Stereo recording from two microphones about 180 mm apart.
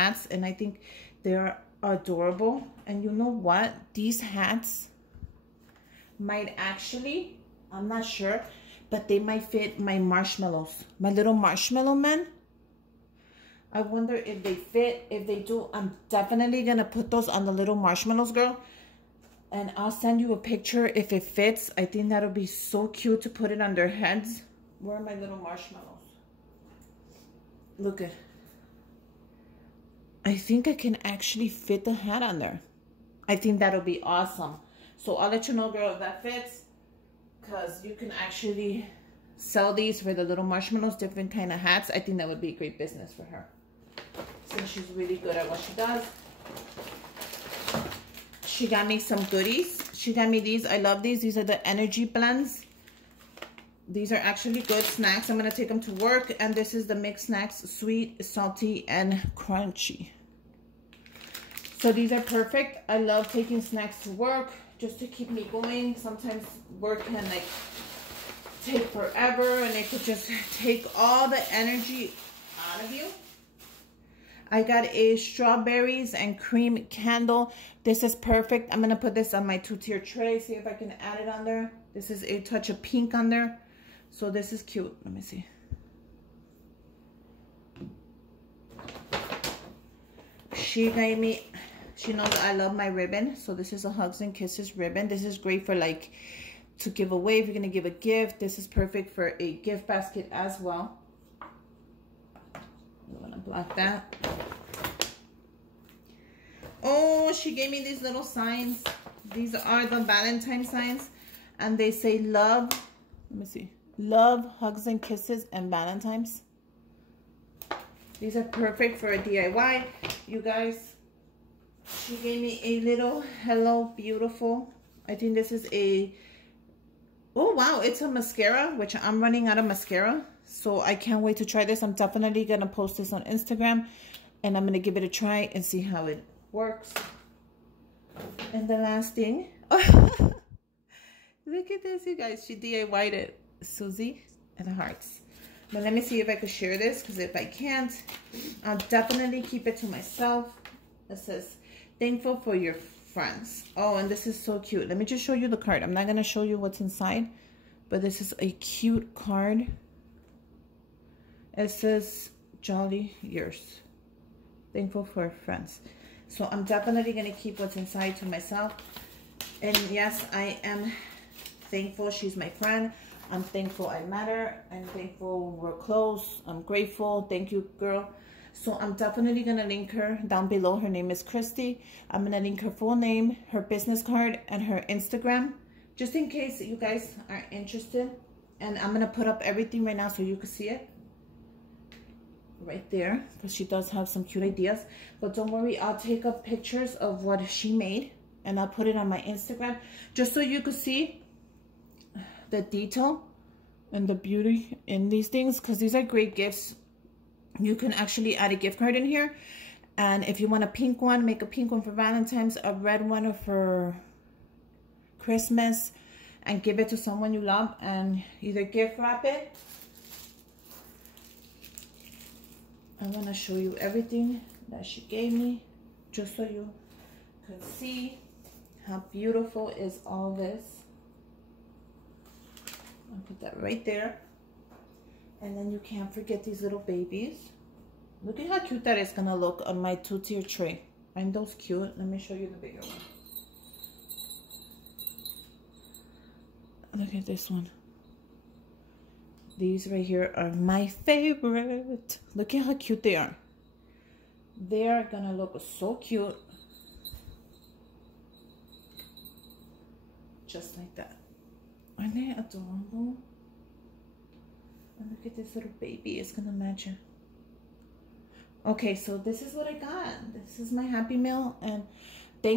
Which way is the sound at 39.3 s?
60° left (ahead or behind).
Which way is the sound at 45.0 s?
40° left (ahead or behind).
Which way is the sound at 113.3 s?
45° left (ahead or behind).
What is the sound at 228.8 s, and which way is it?
A woman's voice, 55° left (ahead or behind).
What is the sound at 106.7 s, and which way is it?
Speech, 55° left (ahead or behind).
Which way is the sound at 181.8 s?
45° left (ahead or behind).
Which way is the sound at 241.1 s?
55° left (ahead or behind).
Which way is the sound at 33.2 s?
45° left (ahead or behind).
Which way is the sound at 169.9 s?
60° left (ahead or behind).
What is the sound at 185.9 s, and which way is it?
A woman's voice, 60° left (ahead or behind).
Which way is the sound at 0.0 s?
55° left (ahead or behind).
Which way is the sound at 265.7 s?
50° left (ahead or behind).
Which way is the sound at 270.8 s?
55° left (ahead or behind).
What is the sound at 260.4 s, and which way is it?
Speech, 55° left (ahead or behind).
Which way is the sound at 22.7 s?
60° left (ahead or behind).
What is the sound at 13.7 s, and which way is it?
Speech, 55° left (ahead or behind).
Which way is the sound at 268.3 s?
60° left (ahead or behind).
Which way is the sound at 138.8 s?
60° left (ahead or behind).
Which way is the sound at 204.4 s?
40° left (ahead or behind).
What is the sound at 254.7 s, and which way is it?
Speech, 40° left (ahead or behind).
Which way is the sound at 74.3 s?
60° left (ahead or behind).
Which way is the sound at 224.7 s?
35° left (ahead or behind).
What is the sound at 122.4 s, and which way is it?
A woman's voice, 60° left (ahead or behind).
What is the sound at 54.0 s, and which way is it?
A woman's voice, 55° left (ahead or behind).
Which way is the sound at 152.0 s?
55° left (ahead or behind).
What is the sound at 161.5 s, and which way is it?
Speech, 60° left (ahead or behind).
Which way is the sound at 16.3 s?
55° left (ahead or behind).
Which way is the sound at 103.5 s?
50° left (ahead or behind).